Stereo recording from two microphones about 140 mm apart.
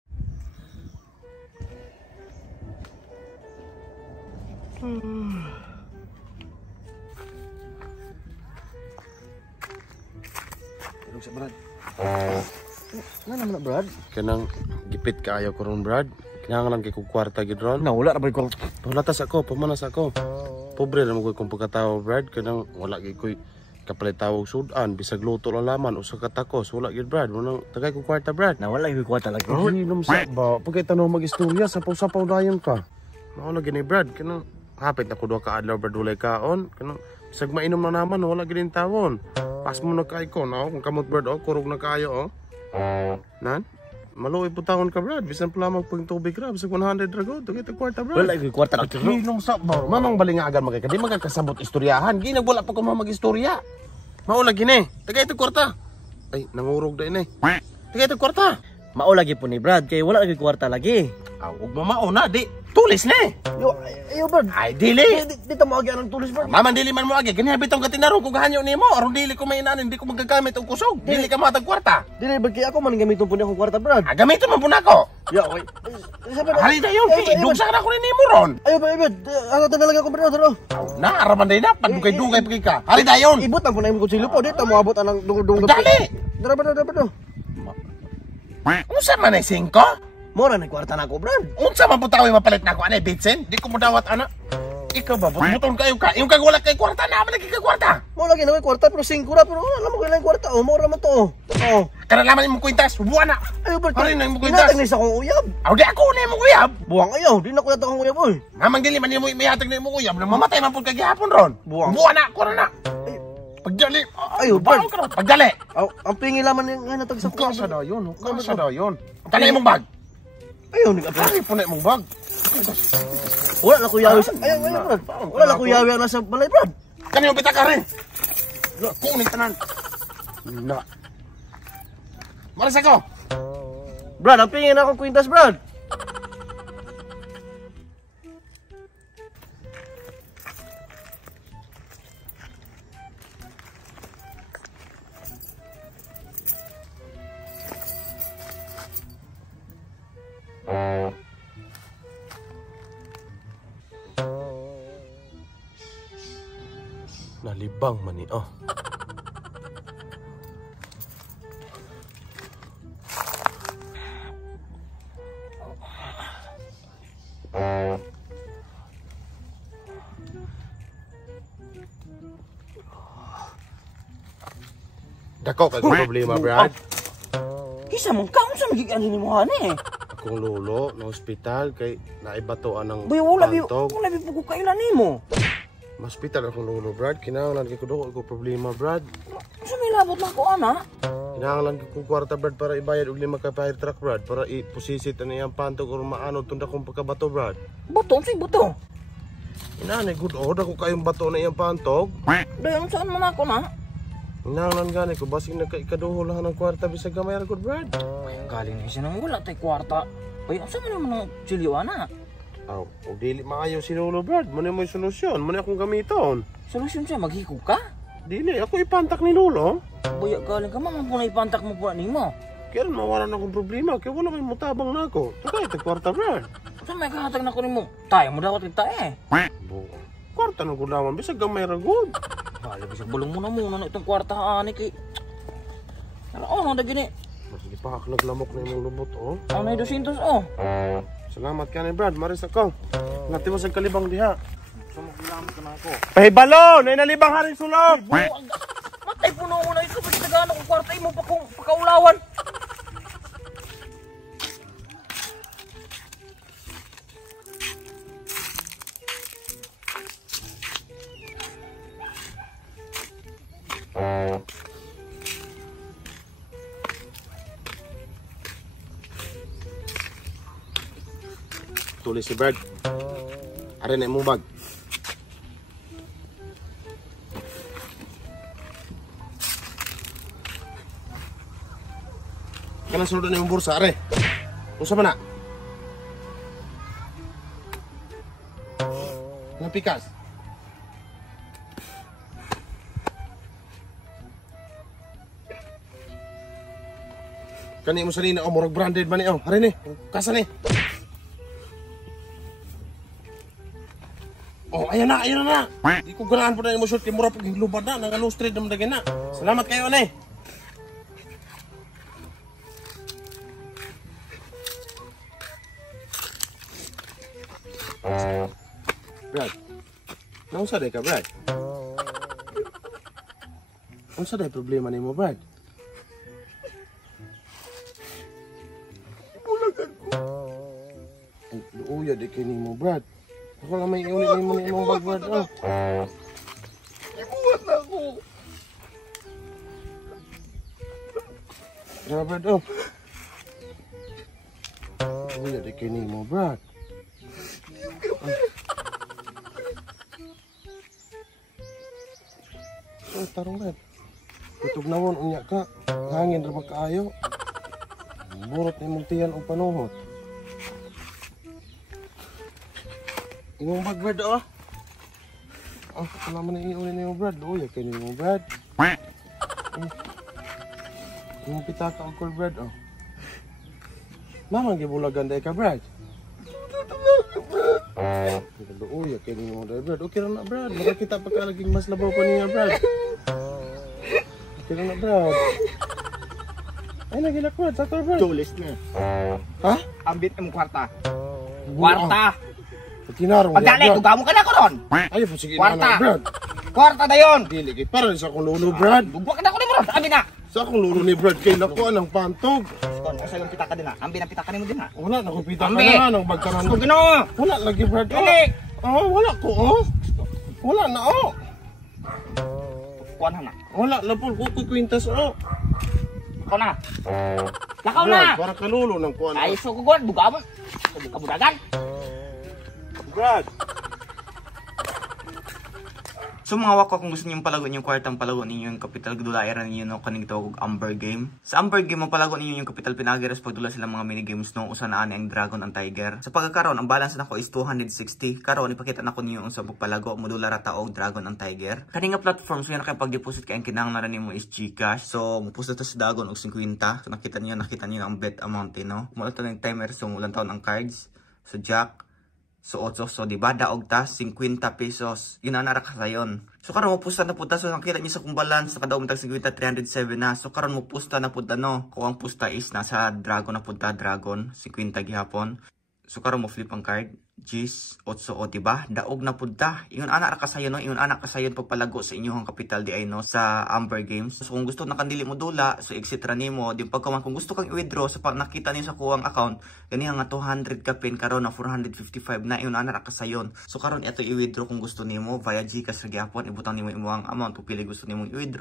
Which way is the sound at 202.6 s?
20° left (ahead or behind).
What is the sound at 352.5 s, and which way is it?
Music, centre (ahead or behind).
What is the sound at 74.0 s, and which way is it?
Speech, centre (ahead or behind).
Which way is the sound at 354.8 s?
Centre (ahead or behind).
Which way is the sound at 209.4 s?
30° left (ahead or behind).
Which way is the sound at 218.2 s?
5° left (ahead or behind).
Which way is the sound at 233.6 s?
40° left (ahead or behind).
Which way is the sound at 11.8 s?
Centre (ahead or behind).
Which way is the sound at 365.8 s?
Centre (ahead or behind).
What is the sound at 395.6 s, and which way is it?
Speech, 5° left (ahead or behind).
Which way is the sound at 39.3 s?
Centre (ahead or behind).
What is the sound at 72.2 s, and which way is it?
A man's voice, 20° left (ahead or behind).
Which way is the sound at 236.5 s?
40° left (ahead or behind).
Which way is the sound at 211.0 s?
Centre (ahead or behind).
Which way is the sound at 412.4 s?
Centre (ahead or behind).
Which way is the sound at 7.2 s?
Centre (ahead or behind).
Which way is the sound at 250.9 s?
15° left (ahead or behind).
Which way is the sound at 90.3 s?
20° left (ahead or behind).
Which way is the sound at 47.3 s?
20° left (ahead or behind).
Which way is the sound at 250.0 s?
20° left (ahead or behind).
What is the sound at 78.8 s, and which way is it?
A man's voice, 15° left (ahead or behind).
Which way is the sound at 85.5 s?
5° right (ahead or behind).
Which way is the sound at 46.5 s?
20° left (ahead or behind).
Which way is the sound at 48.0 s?
5° left (ahead or behind).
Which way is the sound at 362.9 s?
Centre (ahead or behind).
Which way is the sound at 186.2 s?
5° right (ahead or behind).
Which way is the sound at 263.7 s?
Centre (ahead or behind).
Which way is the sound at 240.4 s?
Centre (ahead or behind).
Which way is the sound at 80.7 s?
Centre (ahead or behind).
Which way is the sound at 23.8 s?
Centre (ahead or behind).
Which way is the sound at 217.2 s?
30° left (ahead or behind).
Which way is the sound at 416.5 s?
Centre (ahead or behind).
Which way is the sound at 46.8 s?
5° left (ahead or behind).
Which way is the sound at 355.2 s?
5° left (ahead or behind).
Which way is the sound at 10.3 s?
Centre (ahead or behind).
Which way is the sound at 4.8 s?
5° left (ahead or behind).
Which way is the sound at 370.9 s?
5° left (ahead or behind).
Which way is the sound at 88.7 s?
Centre (ahead or behind).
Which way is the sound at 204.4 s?
Centre (ahead or behind).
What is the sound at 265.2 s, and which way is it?
Music, centre (ahead or behind).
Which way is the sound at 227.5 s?
25° left (ahead or behind).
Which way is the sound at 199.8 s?
5° right (ahead or behind).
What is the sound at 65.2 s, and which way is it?
Speech, 20° left (ahead or behind).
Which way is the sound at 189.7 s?
15° left (ahead or behind).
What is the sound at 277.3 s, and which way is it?
Vehicle, 5° left (ahead or behind).